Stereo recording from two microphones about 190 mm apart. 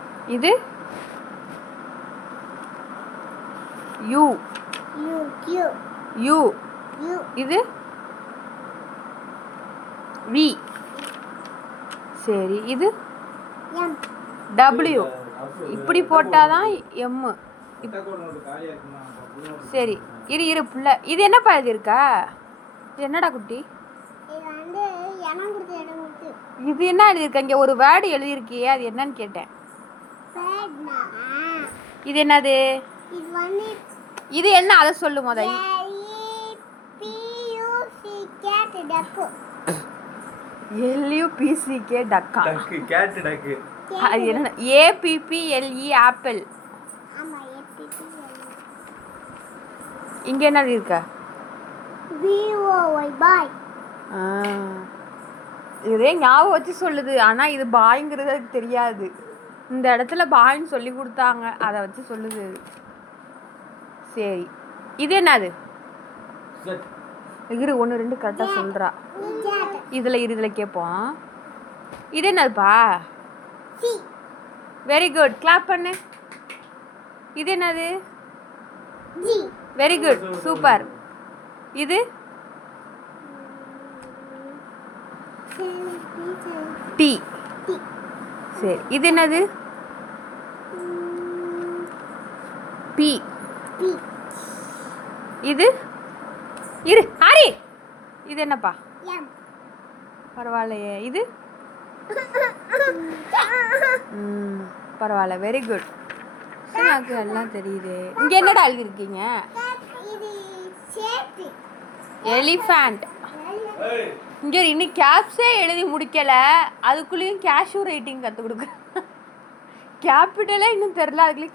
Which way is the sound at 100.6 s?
30° right (ahead or behind).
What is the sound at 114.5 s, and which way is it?
A woman's voice, 25° right (ahead or behind).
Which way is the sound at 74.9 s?
30° right (ahead or behind).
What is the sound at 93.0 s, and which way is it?
Speech, 40° right (ahead or behind).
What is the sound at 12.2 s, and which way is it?
Speech, 30° right (ahead or behind).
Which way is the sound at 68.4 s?
30° right (ahead or behind).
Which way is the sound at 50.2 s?
35° right (ahead or behind).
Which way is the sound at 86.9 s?
40° right (ahead or behind).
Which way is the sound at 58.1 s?
15° right (ahead or behind).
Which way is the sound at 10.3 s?
30° right (ahead or behind).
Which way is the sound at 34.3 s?
25° right (ahead or behind).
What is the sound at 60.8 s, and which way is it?
A woman's voice, 35° right (ahead or behind).